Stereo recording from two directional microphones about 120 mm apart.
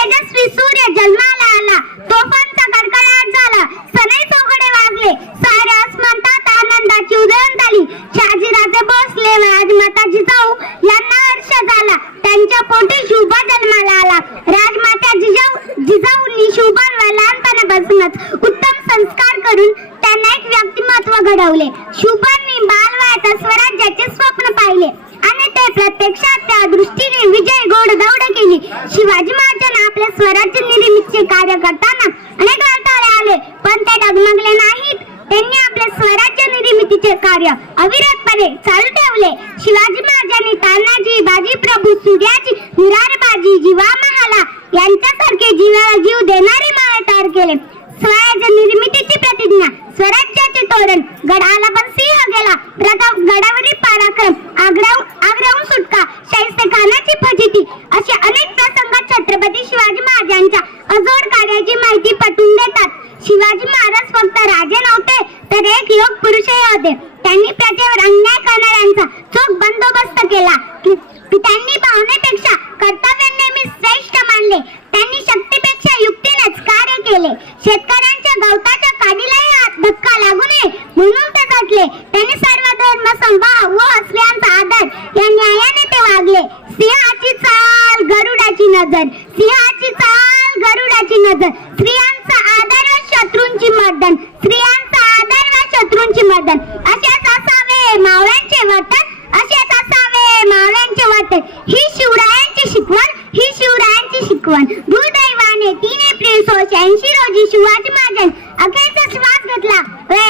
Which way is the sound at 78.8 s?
45° right (ahead or behind).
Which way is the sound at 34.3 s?
55° right (ahead or behind).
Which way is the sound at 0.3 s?
40° right (ahead or behind).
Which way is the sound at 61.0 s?
55° right (ahead or behind).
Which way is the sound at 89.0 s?
45° right (ahead or behind).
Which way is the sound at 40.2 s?
45° right (ahead or behind).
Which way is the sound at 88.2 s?
50° right (ahead or behind).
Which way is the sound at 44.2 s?
45° right (ahead or behind).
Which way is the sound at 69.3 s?
50° right (ahead or behind).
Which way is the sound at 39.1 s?
45° right (ahead or behind).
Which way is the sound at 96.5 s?
50° right (ahead or behind).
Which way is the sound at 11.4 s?
40° right (ahead or behind).